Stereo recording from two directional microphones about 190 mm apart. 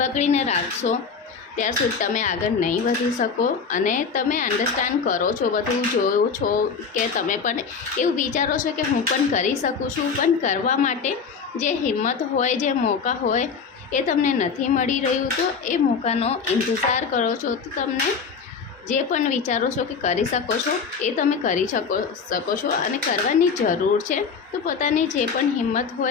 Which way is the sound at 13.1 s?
40° left (ahead or behind).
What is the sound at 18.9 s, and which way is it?
A woman's voice, 40° left (ahead or behind).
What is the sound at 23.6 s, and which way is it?
A woman's voice, 40° left (ahead or behind).